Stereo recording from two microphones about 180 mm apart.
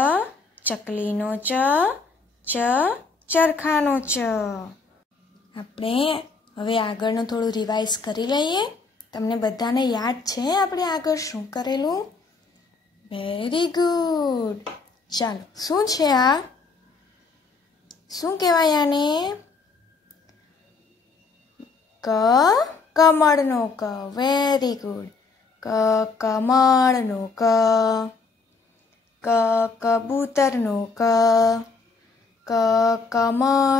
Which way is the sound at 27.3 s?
20° left (ahead or behind).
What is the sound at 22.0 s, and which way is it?
A woman's voice, 20° left (ahead or behind).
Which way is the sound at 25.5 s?
15° left (ahead or behind).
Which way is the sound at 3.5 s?
5° right (ahead or behind).